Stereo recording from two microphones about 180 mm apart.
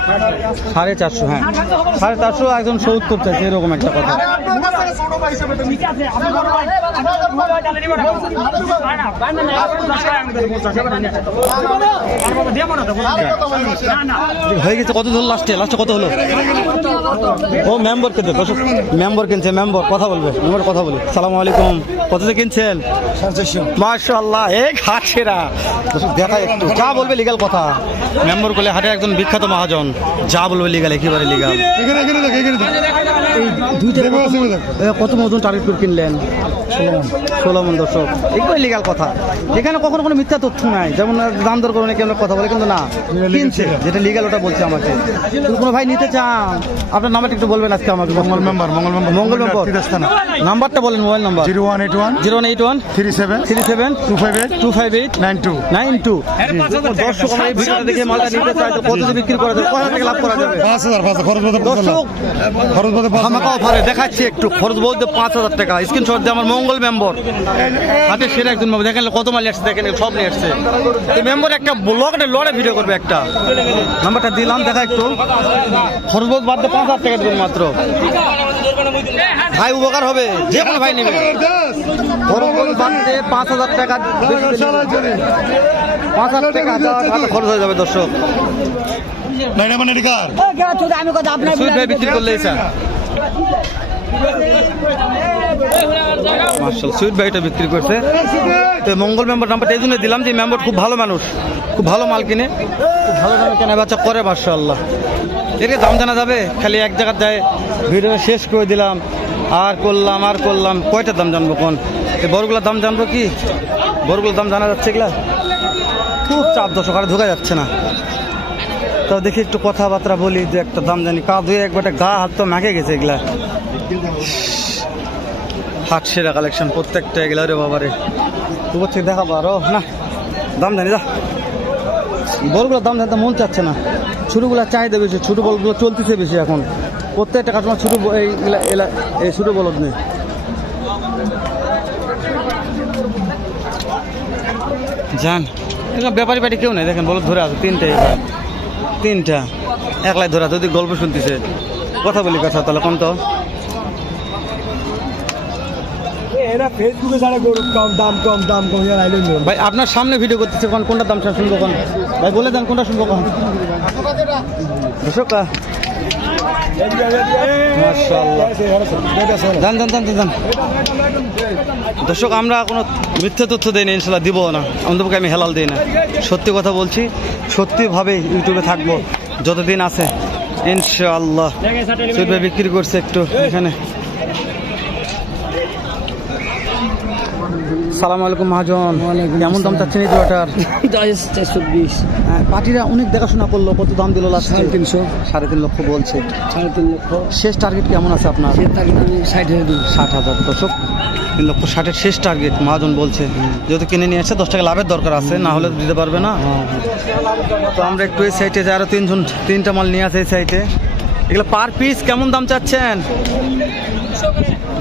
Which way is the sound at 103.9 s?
5° right (ahead or behind).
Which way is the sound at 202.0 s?
5° right (ahead or behind).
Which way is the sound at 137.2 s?
15° right (ahead or behind).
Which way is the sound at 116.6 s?
10° left (ahead or behind).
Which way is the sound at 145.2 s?
Centre (ahead or behind).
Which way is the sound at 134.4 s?
15° right (ahead or behind).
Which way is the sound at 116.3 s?
Centre (ahead or behind).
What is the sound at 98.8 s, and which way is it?
A man's voice, 15° left (ahead or behind).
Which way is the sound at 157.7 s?
35° right (ahead or behind).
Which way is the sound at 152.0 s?
15° left (ahead or behind).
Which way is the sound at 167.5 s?
40° right (ahead or behind).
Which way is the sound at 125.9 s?
5° left (ahead or behind).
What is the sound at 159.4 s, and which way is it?
A man's voice, 10° right (ahead or behind).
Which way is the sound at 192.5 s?
10° right (ahead or behind).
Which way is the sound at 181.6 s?
65° left (ahead or behind).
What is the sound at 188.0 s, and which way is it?
A man's voice, 10° right (ahead or behind).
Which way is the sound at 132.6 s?
20° right (ahead or behind).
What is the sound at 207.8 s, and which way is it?
Speech, centre (ahead or behind).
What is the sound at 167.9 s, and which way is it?
A man's voice, 15° right (ahead or behind).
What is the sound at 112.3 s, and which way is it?
A man's voice, 5° left (ahead or behind).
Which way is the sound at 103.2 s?
15° right (ahead or behind).